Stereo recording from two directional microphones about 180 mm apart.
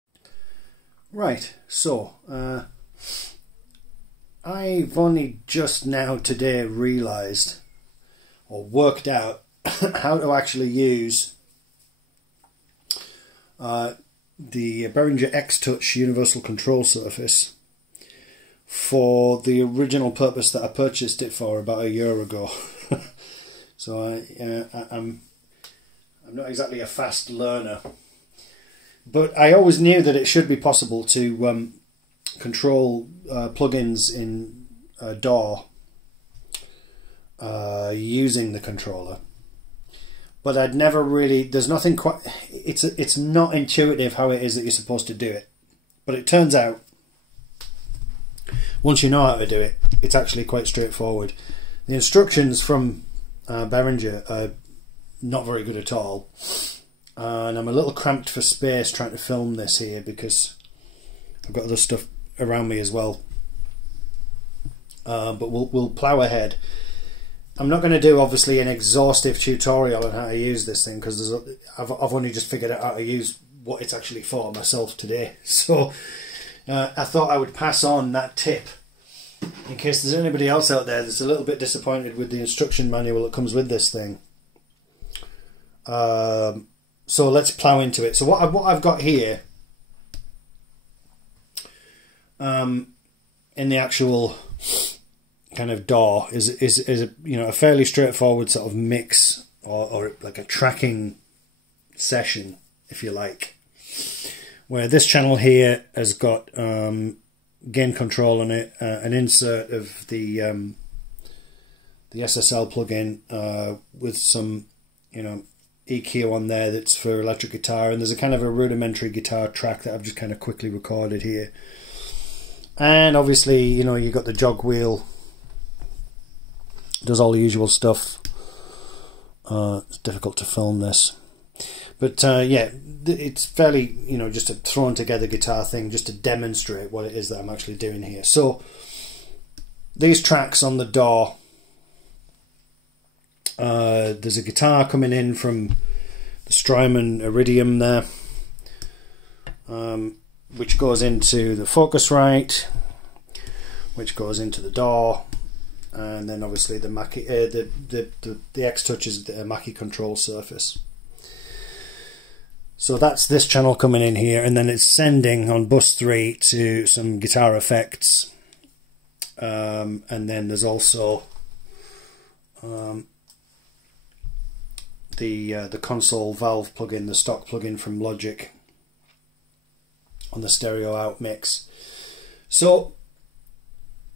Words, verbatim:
Right, so uh, I've only just now today realised or worked out how to actually use uh, the Behringer X-Touch Universal Control Surface for the original purpose that I purchased it for about a year ago. So I, uh, I, I'm I'm not exactly a fast learner, but I always knew that it should be possible to um, control uh, plugins in uh, D A W uh, using the controller. But I'd never really, there's nothing quite, it's, it's not intuitive how it is that you're supposed to do it. But it turns out, once you know how to do it, it's actually quite straightforward. The instructions from uh, Behringer are not very good at all. Uh, and I'm a little cramped for space trying to film this here because I've got other stuff around me as well. Uh, but we'll, we'll plough ahead. I'm not going to do obviously an exhaustive tutorial on how to use this thing because I've, I've only just figured out how to use what it's actually for myself today. So uh, I thought I would pass on that tip in case there's anybody else out there that's a little bit disappointed with the instruction manual that comes with this thing. Um, so let's plough into it. So what, I, what I've got here um, in the actual kind of D A W is is is a you know a fairly straightforward sort of mix or, or like a tracking session, if you like, where this channel here has got um, gain control on it, uh, an insert of the um, the S S L plugin uh, with some you know E Q on there that's for electric guitar, and there's a kind of a rudimentary guitar track that I've just kind of quickly recorded here, and obviously you know you got the jog wheel. Does all the usual stuff. Uh, it's difficult to film this, but uh, yeah, it's fairly you know just a thrown together guitar thing just to demonstrate what it is that I'm actually doing here. So these tracks on the D A W, uh, there's a guitar coming in from the Strymon Iridium there, um, which goes into the Focusrite, which goes into the D A W. And then obviously the Mackie, uh, the the the, the X-Touch is the Mackie control surface. So that's this channel coming in here, and then it's sending on bus three to some guitar effects, um, and then there's also um, the uh, the console valve plugin, the stock plugin from Logic, on the stereo out mix. So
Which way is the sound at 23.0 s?
35° left (ahead or behind).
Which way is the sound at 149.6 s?
5° left (ahead or behind).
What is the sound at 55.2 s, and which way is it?
Speech, 35° left (ahead or behind).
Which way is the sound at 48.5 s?
45° left (ahead or behind).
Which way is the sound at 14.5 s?
50° left (ahead or behind).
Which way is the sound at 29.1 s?
50° left (ahead or behind).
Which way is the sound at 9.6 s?
25° left (ahead or behind).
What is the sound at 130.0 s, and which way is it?
Speech, 35° left (ahead or behind).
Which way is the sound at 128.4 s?
25° left (ahead or behind).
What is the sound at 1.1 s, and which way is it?
Speech, 20° left (ahead or behind).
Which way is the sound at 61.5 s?
55° left (ahead or behind).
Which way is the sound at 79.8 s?
45° right (ahead or behind).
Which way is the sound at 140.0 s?
25° left (ahead or behind).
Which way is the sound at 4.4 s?
15° left (ahead or behind).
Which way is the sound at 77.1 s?
10° left (ahead or behind).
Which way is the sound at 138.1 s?
40° left (ahead or behind).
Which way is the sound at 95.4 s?
35° left (ahead or behind).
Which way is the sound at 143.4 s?
55° left (ahead or behind).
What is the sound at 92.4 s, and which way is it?
Speech, 55° left (ahead or behind).